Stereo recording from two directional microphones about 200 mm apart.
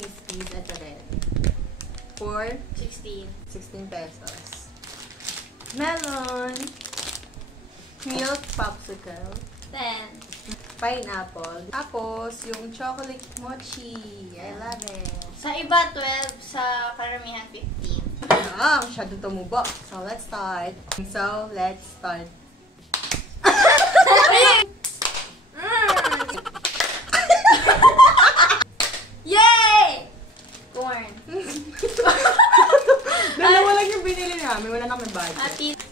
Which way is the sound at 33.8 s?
5° left (ahead or behind).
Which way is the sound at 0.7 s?
20° left (ahead or behind).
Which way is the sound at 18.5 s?
Centre (ahead or behind).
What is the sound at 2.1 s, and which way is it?
Speech, centre (ahead or behind).